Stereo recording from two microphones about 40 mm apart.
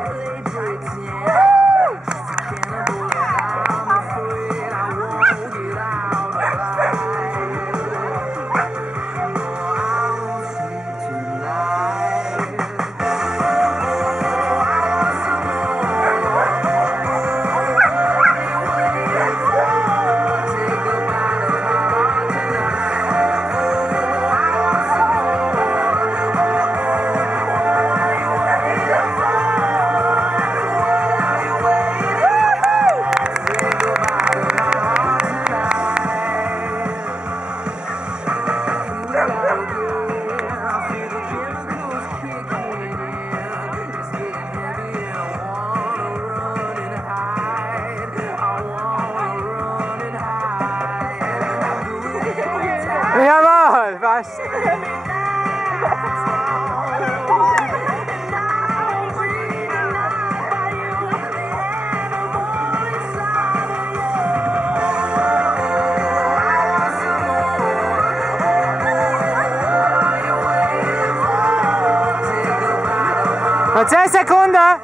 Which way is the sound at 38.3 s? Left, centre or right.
Right.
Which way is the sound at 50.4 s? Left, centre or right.
Right.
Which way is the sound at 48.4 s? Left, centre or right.
Right.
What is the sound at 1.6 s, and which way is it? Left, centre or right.
Music, right.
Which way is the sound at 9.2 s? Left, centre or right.
Centre.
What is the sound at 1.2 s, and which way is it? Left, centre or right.
Music, centre.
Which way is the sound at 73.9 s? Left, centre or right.
Centre.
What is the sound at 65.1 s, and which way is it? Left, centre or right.
Music, right.